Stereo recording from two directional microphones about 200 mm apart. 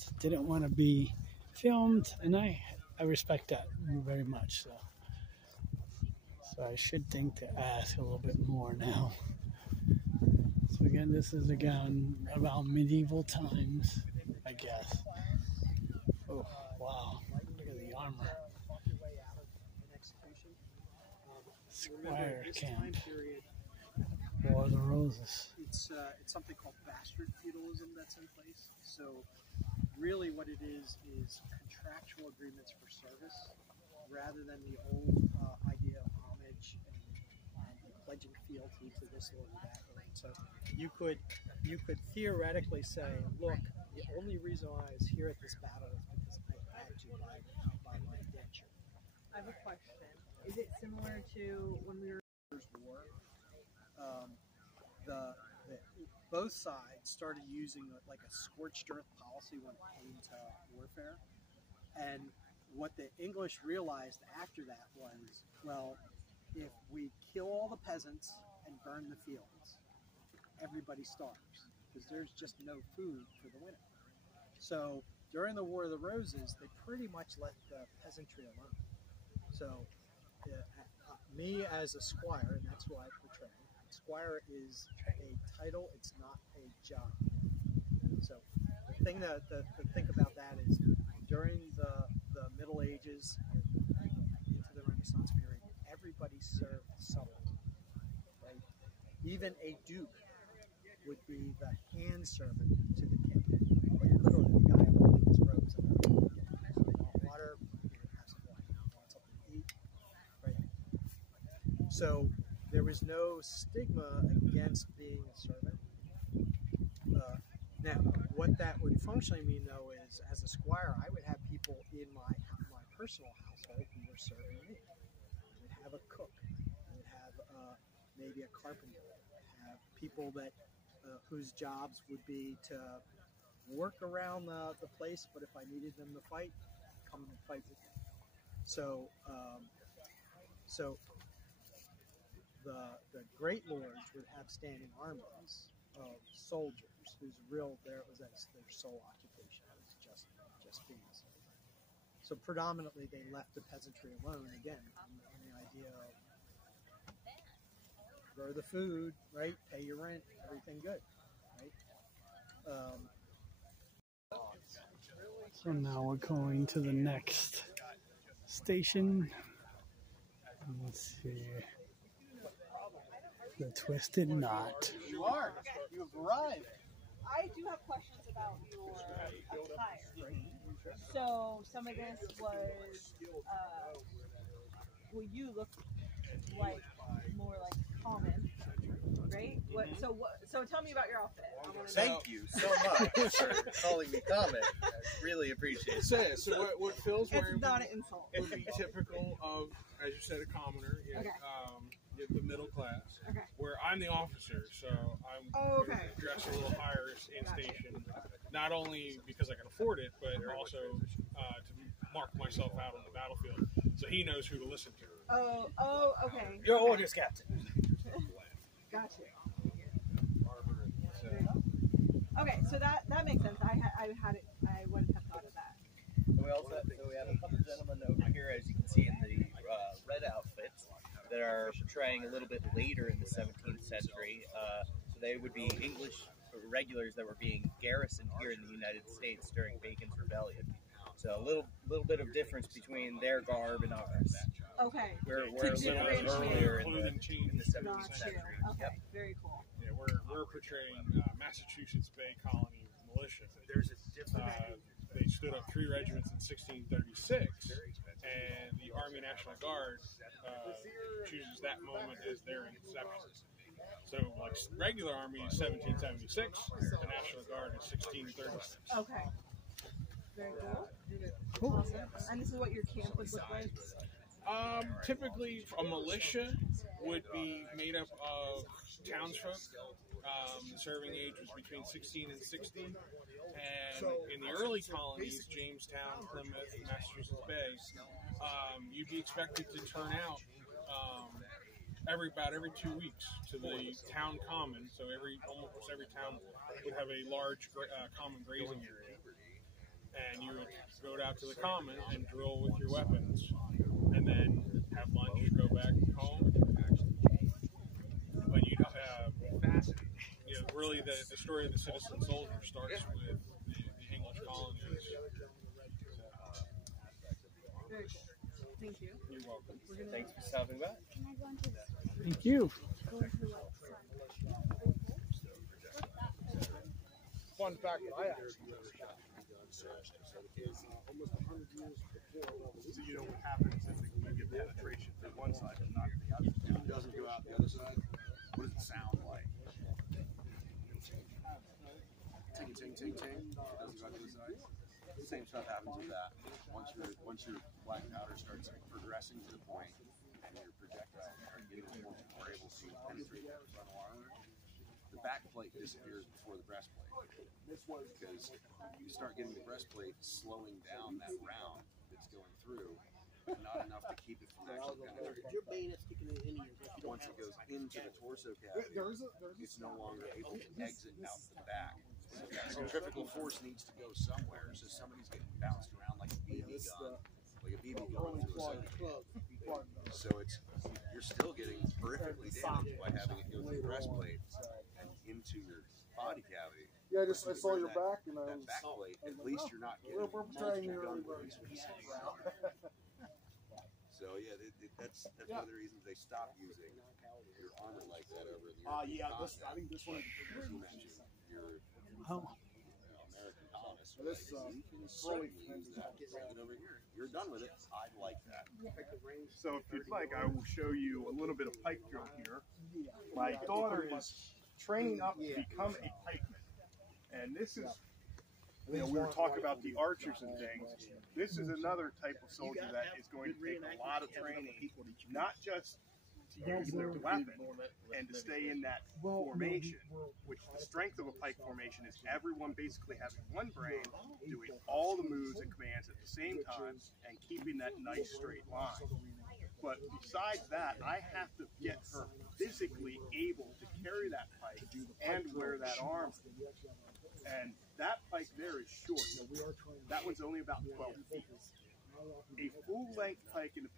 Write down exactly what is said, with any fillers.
didn't want to be filmed, and I, I respect that very much. So, so I should think to ask a little bit more now. So again, this is again about medieval times, I guess. Oh, wow. Look at the armor. Squire camp. War of the Roses. It's, uh, it's something called bastard feudalism that's in place. So really what it is is contractual agreements for service rather than the old uh, idea of homage and, and pledging fealty to this or that. Right? So you could, you could theoretically say, look, the only reason why I was here at this battle is because I had to by, by my indenture. I have a question. Is it similar to when we were in the war? Um, the, the both sides started using like a scorched earth policy when it came to warfare, and what the English realized after that was, well, if we kill all the peasants and burn the fields, everybody starves because there's just no food for the winter. So during the War of the Roses, they pretty much let the peasantry alone. So uh, uh, me as a squire, and that's who I portray, squire is a title, it's not a job. So the thing that, that to think about that is during the, the Middle Ages and into the Renaissance period, everybody served someone, right? Even a duke would be the hand servant to the king. Like literally the guy holding his robes and want water, have some wine, want something to eat, right? So there was no stigma against being a servant. Uh, now, what that would functionally mean, though, is as a squire, I would have people in my my personal household who were serving me. I would have a cook. I would have uh, maybe a carpenter. I would have people that uh, whose jobs would be to work around the, the place, but if I needed them to fight, come and fight with me. So, um, so. The, the great lords would have standing armies of soldiers whose real, there was as their sole occupation was just, just being a soldier. So predominantly they left the peasantry alone, again, on, on the idea of grow the food, right, pay your rent, everything good, right? Um, so now we're going to the next station. Let's see. The Twisted Knot. You are. You have arrived. I do have questions about your attire. So some of this was, uh, well, you look like more like common, right? What? So what? So tell me about your outfit. Thank you so much for calling me common. I really appreciate it. So, so what, what Phil's wearing? It's not an insult. Would be typical of, as you said, a commoner. You know, okay. Um, the middle class, okay. Where I'm the officer, so I'm oh, okay. dressed a little higher in station, not only because I can afford it, but also uh, to mark myself out on the battlefield, so he knows who to listen to. Oh, oh, okay. Your orders, Captain. Gotcha. Okay, so that that makes sense. I had I had it. I wouldn't have thought of that. So we also so we have a couple gentlemen over here, as you can see in the uh, red outfit. that are portraying a little bit later in the seventeenth century. Uh, so they would be English regulars that were being garrisoned here in the United States during Bacon's Rebellion. So a little little bit of difference between their garb and ours. Okay. We're, we're a little bit earlier in the, in the seventeenth century. Okay, yep. Very cool. Yeah, we're, we're portraying uh, Massachusetts Bay Colony militia. There's a different... Uh, They stood up three regiments in sixteen thirty-six, and the Army National Guard uh, chooses that moment as their inception. So, like, regular Army is seventeen seventy-six, the National Guard is sixteen thirty-six. Okay. Very cool. Cool. Awesome. And this is what your camp would look like? Um, typically, a militia would be made up of townsfolk. Um, the serving age was between sixteen and sixty. And in the early colonies, Jamestown, Plymouth, Massachusetts Bay, um, you'd be expected to turn out um, every about every two weeks to the town common. So every almost every town would have a large uh, common grazing area. And you would go out to the common and drill with your weapons, and then have lunch, go back home. But you uh, you know, really the, the story of the citizen soldier starts with the, the English colonies. Very cool. Thank you. You're welcome. Thanks for stopping by. Thank you. Fun fact that I actually never shot is uh, almost one hundred years before. So you know what happens if you get penetration from one side and not the other. If it doesn't go out the other side, what does it sound like? Ting, ting, ting, ting. It doesn't go out the other side. The same stuff happens with that. Once your once your black powder starts progressing to the point and your projectile are able to penetrate that frontal armor, the back plate disappears before the breastplate, because you start getting the breastplate slowing down that round that's going through, not enough to keep it from actually penetrating. Once it goes into the torso cavity, it's no longer able to exit out the back. So that centrifugal force needs to go somewhere, so somebody's getting bounced around like a B B gun, like a B B gun into a soda can. So it's you're still getting horrifically damaged by having it go through the breastplate and into your body cavity. Yeah, I just I saw your that, back and I was, that back plate. At least you're not getting multiple gun wounds. So yeah, it, it, that's that's yeah. one of the reasons they stopped using your armor like that over the. Ah, uh, yeah, this, I think this one. As you mentioned, your oh. American colonists. Well, this uh, you can certainly use that right over here. You're done with it. I like that. So if you'd like, I will show you a little bit of pike drill here. My daughter is training up to become a pikeman, and this is. You know, we were talking about the archers and things. This is another type of soldier that is going to take a lot of training, not just to use their weapon and to stay in that formation, which the strength of a pike formation is everyone basically having one brain, doing all the moves and commands at the same time, and keeping that nice straight line. But besides that, I have to get her physically able to carry that pike and wear that armor. And that pike there is short. That one's only about twelve feet. A full-length pike in the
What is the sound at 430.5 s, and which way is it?
Speech, 5° right (ahead or behind).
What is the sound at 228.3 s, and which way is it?
Speech, 10° left (ahead or behind).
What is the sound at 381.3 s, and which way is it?
Speech, 55° right (ahead or behind).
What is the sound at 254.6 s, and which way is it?
Speech, 15° right (ahead or behind).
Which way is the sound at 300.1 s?
10° right (ahead or behind).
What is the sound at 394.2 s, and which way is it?
Speech, centre (ahead or behind).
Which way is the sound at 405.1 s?
25° right (ahead or behind).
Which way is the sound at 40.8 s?
40° left (ahead or behind).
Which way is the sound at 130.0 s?
10° left (ahead or behind).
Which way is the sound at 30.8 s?
40° left (ahead or behind).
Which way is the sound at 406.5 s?
20° right (ahead or behind).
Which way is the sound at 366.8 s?
40° right (ahead or behind).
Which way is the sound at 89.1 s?
15° left (ahead or behind).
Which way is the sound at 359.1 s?
10° right (ahead or behind).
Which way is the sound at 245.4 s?
15° right (ahead or behind).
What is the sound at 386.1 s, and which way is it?
Speech, centre (ahead or behind).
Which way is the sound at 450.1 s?
10° right (ahead or behind).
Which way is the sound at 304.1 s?
10° right (ahead or behind).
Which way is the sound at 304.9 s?
10° right (ahead or behind).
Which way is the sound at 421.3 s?
10° left (ahead or behind).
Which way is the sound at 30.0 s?
55° left (ahead or behind).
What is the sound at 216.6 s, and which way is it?
Speech, 20° left (ahead or behind).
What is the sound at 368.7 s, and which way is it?
Speech, 35° right (ahead or behind).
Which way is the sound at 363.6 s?
5° right (ahead or behind).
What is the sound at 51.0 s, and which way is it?
Speech, 60° left (ahead or behind).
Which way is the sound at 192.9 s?
55° right (ahead or behind).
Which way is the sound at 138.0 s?
50° left (ahead or behind).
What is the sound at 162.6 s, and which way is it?
Speech, 20° left (ahead or behind).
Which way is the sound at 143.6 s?
30° left (ahead or behind).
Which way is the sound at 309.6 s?
5° left (ahead or behind).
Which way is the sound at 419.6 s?
15° left (ahead or behind).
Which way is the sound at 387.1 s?
15° right (ahead or behind).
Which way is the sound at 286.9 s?
10° right (ahead or behind).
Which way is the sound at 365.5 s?
20° right (ahead or behind).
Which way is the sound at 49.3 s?
55° left (ahead or behind).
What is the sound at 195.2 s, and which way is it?
Speech, 5° left (ahead or behind).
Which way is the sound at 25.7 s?
55° left (ahead or behind).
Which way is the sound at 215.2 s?
40° right (ahead or behind).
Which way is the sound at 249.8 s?
15° right (ahead or behind).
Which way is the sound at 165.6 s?
15° right (ahead or behind).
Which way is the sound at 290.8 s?
10° right (ahead or behind).